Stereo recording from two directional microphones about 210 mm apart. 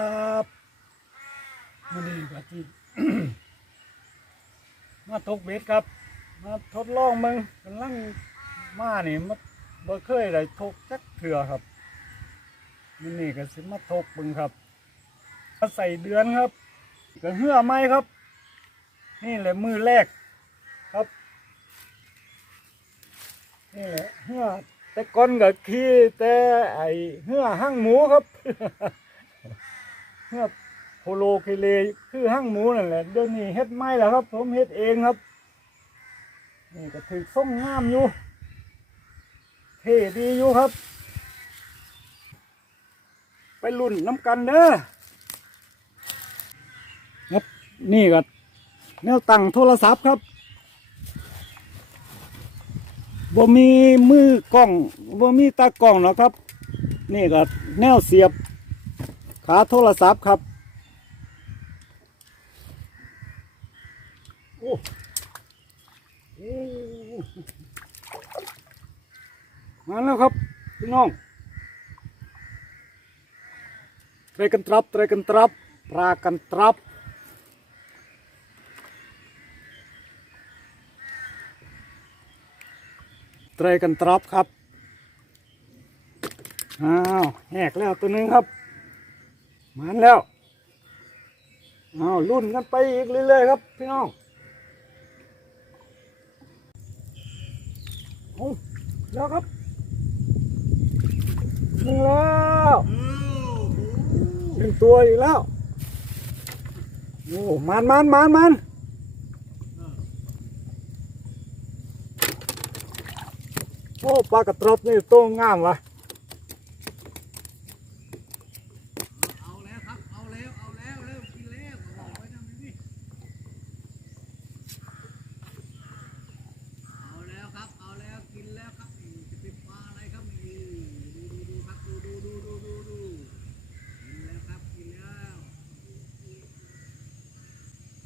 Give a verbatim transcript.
ครับวันนี้ก็ที่ มาตกเบ็ดครับมาทดลองมึงกำลังมานี่มาบ่เคยได้ทกจักเถื่อครับวันนี้ก็สิมาทกมึงครับมาใส่เดือนครับก็เหื่อไม้ครับนี่แหละมือแรกครับนี่แหละเหื่อแต่ก้นกับขี้แต่ไอเหื่อห้างหมูครับเหื่อโพโลเคเลคือห้างหมูนั่นแหละเดี๋ยวนี้เฮ็ดไม้แล้วครับผมเฮ็ดเองครับนี่ก็ถือส่งงามอยู่เท่ดีอยู่ครับไปลุ่นน้ำกันเด้อครับนี่ก็แนวตั้งโทรศัพท์ครับบ่มีมือกล้องบ่มีตากล้องหรอกครับนี่ก็แนวเสียบขาโทรศัพท์ครับโอ้มาแล้วครับพี่น้องไตรกันตรับไตรกันตรับปลากันตรับไตรกันตรับครับอ้าวแหกแล้วตัวนึงครับมาแล้วอ้าวรุ่นกันไปอีกเรื่อยๆครับพี่น้องโอ้แล้วครับหนึ่งแล้วหนึ่งตัวอีกแล้วโอ้มันมันมันมันโอ้ปลากระตรบนี่ตัวงามวะเอาแล้วครับเอาแล้วเอาแล้วเริ่มกินแล้วบอกไว้นะพี่เอาแล้วครับเอาแล้วกินแล้วครับจะเป็นปลาอะไรครับนี่ดูดูดูครับดูดูดูดูดูดูกินแล้วครับกินแล้ว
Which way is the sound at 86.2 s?
5° right (ahead or behind).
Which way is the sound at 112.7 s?
Centre (ahead or behind).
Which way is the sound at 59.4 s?
20° left (ahead or behind).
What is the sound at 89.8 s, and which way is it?
Speech, 5° right (ahead or behind).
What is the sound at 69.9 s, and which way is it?
Speech, 5° right (ahead or behind).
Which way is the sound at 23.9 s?
5° left (ahead or behind).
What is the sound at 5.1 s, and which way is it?
Speech, 5° right (ahead or behind).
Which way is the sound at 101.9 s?
15° right (ahead or behind).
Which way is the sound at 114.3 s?
15° right (ahead or behind).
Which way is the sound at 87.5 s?
Centre (ahead or behind).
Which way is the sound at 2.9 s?
5° right (ahead or behind).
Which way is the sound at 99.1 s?
20° right (ahead or behind).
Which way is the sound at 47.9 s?
25° left (ahead or behind).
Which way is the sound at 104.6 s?
15° right (ahead or behind).